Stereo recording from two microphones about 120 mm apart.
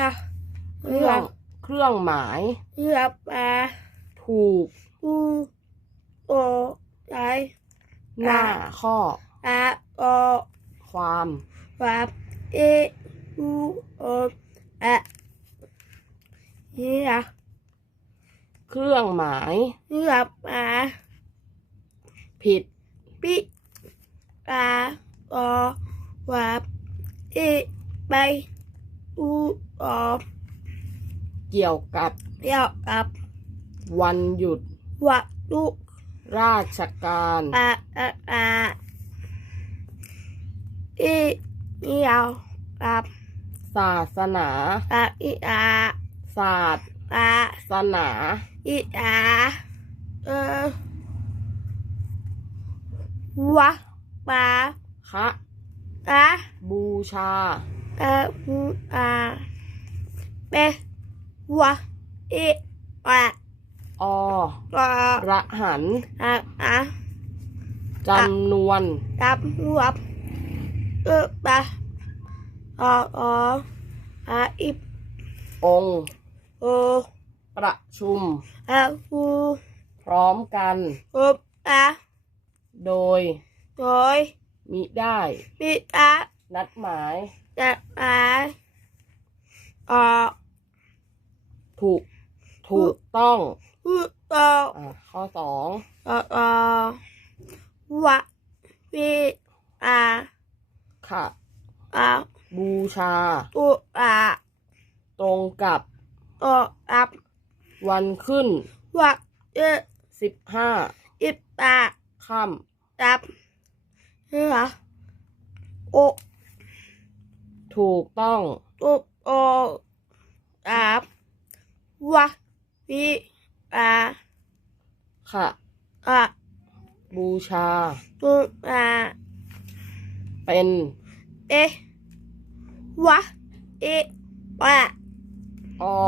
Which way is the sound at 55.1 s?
15° right (ahead or behind).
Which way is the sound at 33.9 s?
20° right (ahead or behind).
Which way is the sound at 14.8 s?
10° right (ahead or behind).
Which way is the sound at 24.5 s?
5° right (ahead or behind).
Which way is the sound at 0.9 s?
20° right (ahead or behind).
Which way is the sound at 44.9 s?
5° right (ahead or behind).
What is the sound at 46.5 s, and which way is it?
Speech, 15° right (ahead or behind).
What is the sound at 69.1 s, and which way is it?
Speech, 5° right (ahead or behind).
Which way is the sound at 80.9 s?
Centre (ahead or behind).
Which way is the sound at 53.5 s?
Centre (ahead or behind).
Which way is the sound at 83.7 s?
Centre (ahead or behind).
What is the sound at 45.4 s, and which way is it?
Wail, 5° right (ahead or behind).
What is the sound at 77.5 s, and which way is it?
A woman's voice, 25° right (ahead or behind).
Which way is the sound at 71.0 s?
5° right (ahead or behind).